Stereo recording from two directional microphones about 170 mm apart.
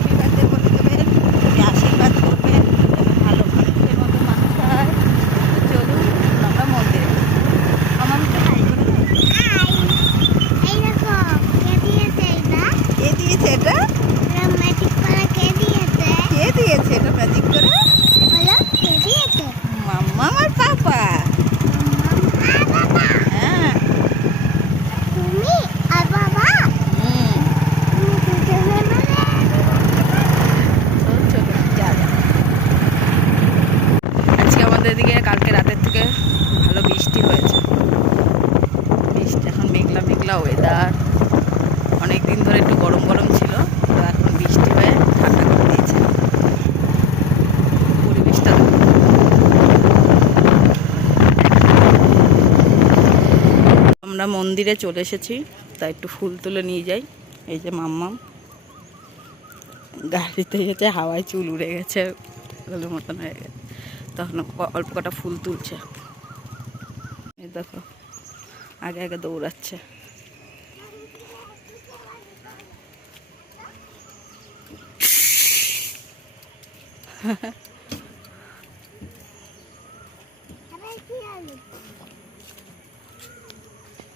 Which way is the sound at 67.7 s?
5° left (ahead or behind).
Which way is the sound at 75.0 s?
70° left (ahead or behind).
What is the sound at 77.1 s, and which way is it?
Speech, centre (ahead or behind).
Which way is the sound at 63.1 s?
5° left (ahead or behind).